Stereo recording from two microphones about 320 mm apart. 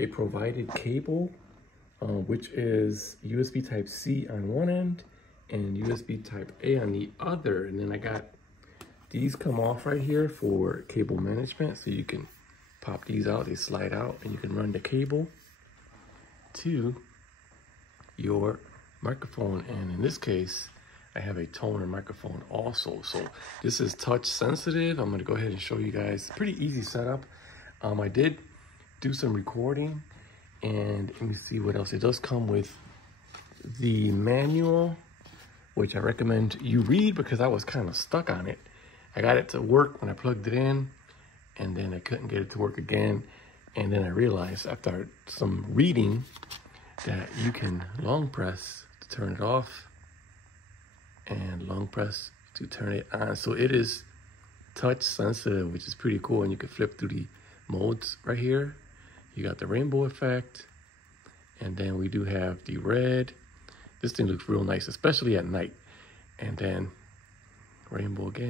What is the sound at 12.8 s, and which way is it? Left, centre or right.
Speech, centre.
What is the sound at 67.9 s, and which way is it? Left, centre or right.
Speech, centre.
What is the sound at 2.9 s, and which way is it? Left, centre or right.
Speech, centre.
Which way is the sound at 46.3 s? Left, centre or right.
Centre.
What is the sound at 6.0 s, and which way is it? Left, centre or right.
Speech, centre.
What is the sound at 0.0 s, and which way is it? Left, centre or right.
Speech, centre.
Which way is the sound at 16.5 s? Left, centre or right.
Centre.